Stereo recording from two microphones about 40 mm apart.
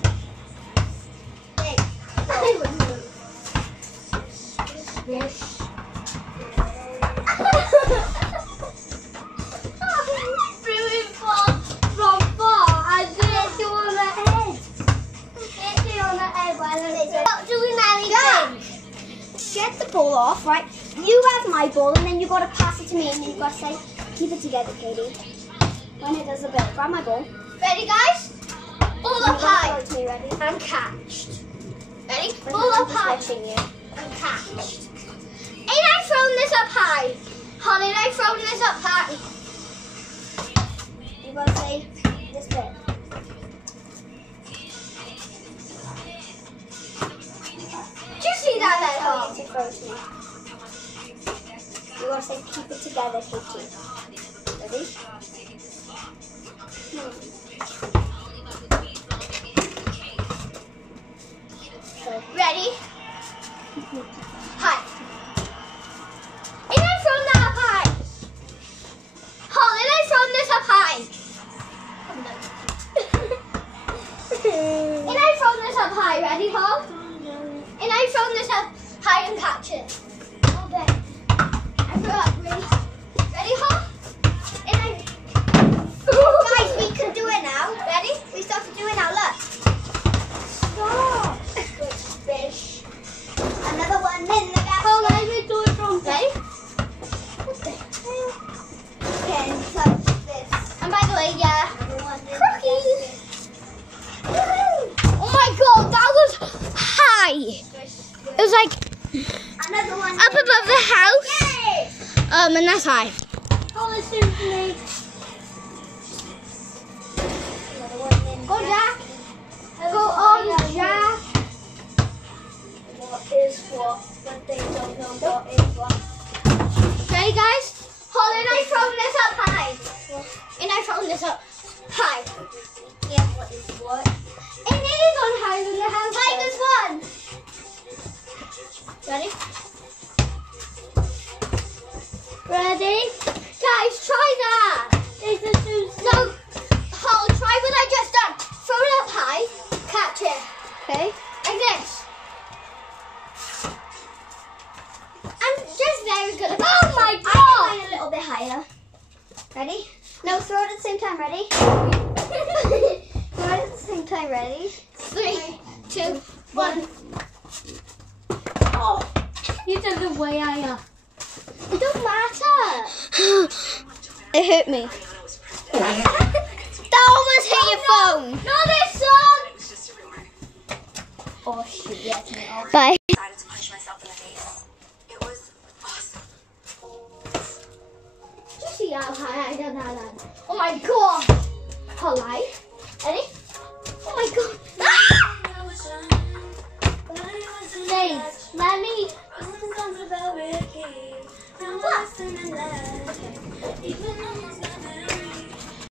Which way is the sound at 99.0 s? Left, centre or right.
Centre.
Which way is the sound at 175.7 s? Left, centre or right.
Centre.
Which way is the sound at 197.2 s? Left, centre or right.
Centre.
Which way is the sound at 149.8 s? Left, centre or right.
Right.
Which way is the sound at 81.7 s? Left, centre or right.
Centre.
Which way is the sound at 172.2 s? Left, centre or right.
Centre.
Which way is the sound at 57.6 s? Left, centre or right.
Centre.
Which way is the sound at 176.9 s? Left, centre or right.
Right.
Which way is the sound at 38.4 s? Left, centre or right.
Centre.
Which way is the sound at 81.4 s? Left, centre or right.
Centre.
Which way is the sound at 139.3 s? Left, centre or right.
Centre.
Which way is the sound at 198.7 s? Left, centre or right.
Centre.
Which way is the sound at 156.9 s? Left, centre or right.
Left.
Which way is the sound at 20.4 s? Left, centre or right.
Left.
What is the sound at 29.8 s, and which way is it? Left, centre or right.
A child's voice, centre.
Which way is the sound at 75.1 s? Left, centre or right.
Centre.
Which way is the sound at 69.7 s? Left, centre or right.
Centre.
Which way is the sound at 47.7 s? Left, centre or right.
Centre.